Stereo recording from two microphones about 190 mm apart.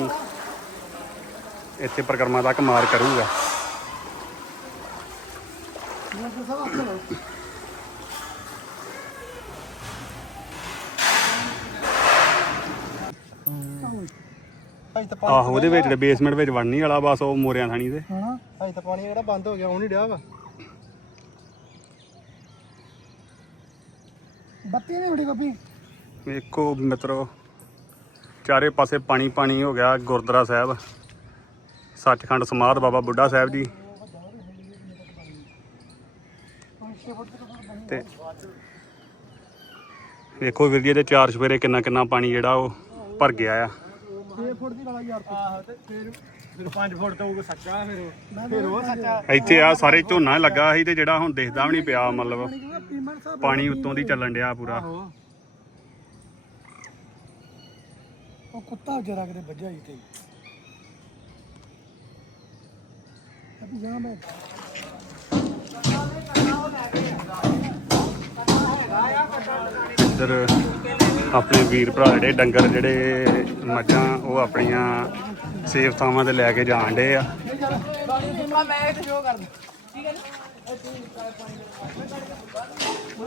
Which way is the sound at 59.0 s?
50° right (ahead or behind).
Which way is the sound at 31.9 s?
5° left (ahead or behind).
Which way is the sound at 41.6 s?
5° left (ahead or behind).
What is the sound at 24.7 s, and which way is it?
Speech, 50° right (ahead or behind).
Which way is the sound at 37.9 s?
10° left (ahead or behind).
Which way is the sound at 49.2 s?
5° left (ahead or behind).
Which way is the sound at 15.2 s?
10° left (ahead or behind).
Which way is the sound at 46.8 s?
40° right (ahead or behind).